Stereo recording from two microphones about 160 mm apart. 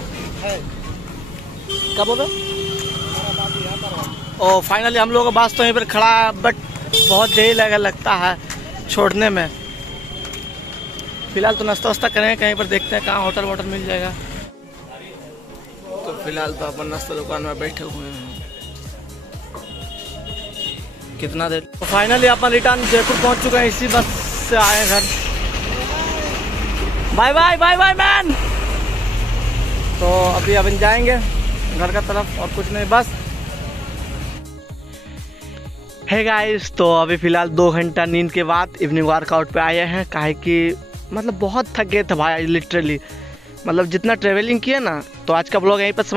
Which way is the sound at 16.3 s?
5° right (ahead or behind).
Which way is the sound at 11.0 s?
25° right (ahead or behind).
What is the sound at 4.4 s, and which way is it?
Speech, centre (ahead or behind).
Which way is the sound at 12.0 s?
Centre (ahead or behind).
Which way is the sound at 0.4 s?
70° right (ahead or behind).